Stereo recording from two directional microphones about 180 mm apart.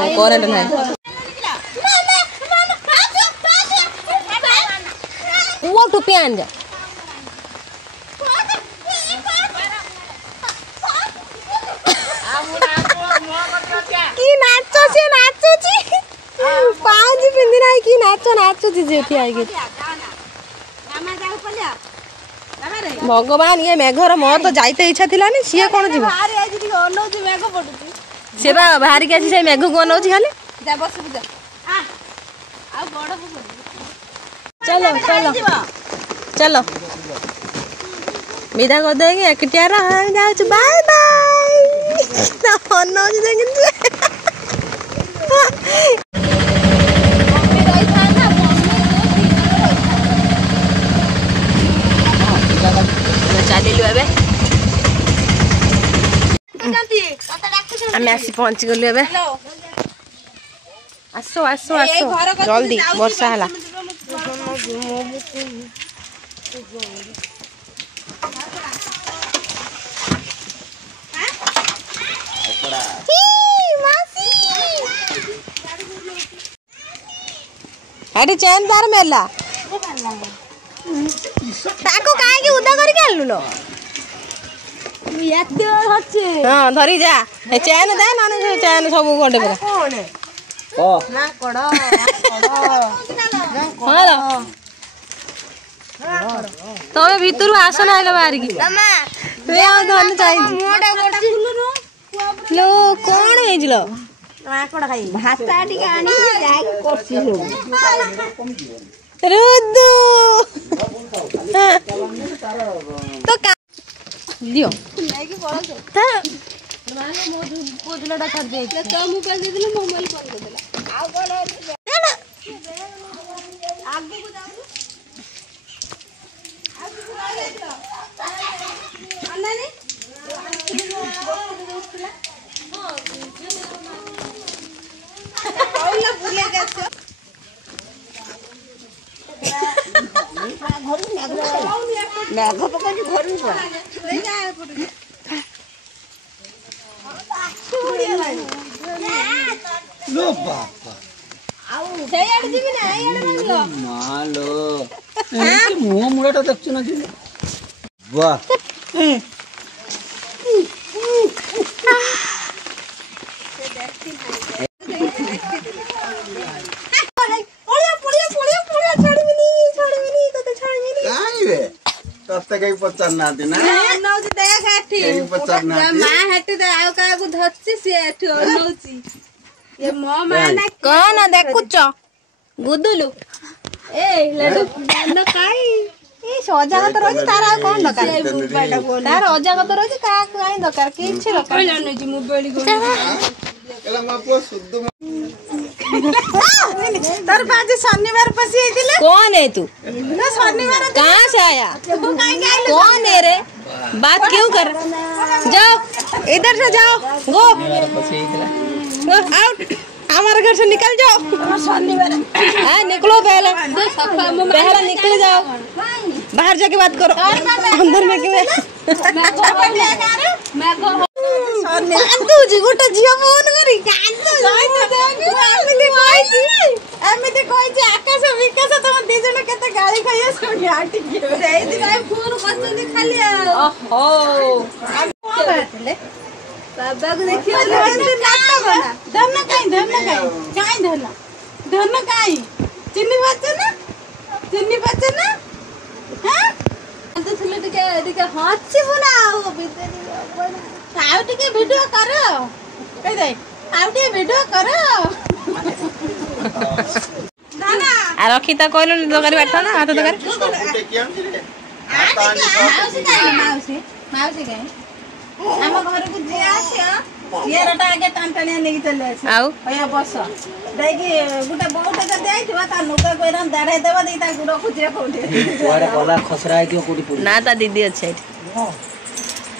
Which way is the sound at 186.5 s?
10° right (ahead or behind).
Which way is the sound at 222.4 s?
20° left (ahead or behind).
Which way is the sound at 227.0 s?
20° left (ahead or behind).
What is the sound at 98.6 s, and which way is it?
A child's voice, 40° left (ahead or behind).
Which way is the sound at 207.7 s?
40° left (ahead or behind).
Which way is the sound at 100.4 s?
45° left (ahead or behind).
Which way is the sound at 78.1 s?
25° left (ahead or behind).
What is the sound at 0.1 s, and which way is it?
Speech, 20° left (ahead or behind).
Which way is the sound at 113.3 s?
25° left (ahead or behind).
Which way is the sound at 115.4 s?
15° left (ahead or behind).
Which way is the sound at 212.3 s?
5° right (ahead or behind).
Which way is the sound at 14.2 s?
5° right (ahead or behind).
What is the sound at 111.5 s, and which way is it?
A child's voice, 25° left (ahead or behind).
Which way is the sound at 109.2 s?
30° left (ahead or behind).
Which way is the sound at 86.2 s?
35° left (ahead or behind).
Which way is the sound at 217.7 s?
45° right (ahead or behind).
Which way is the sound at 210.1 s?
35° right (ahead or behind).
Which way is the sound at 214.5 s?
45° right (ahead or behind).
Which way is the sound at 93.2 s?
50° left (ahead or behind).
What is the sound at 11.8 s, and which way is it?
Snicker, 20° left (ahead or behind).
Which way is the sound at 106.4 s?
30° left (ahead or behind).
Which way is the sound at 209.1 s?
35° right (ahead or behind).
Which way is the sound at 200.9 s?
30° left (ahead or behind).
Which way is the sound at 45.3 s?
15° left (ahead or behind).